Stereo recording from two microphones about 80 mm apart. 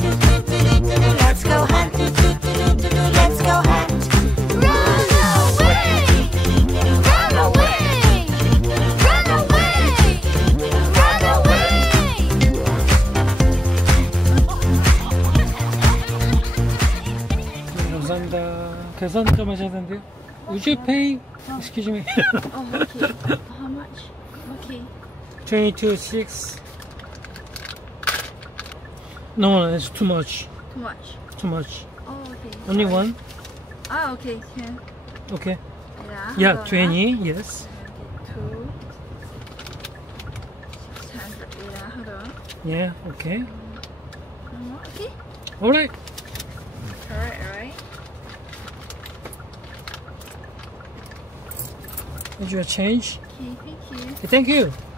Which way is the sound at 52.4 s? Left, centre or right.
Right.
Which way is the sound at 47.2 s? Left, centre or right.
Centre.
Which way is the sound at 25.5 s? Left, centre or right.
Right.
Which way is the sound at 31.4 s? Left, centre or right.
Right.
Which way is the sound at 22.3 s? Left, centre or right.
Right.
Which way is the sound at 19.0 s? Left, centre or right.
Centre.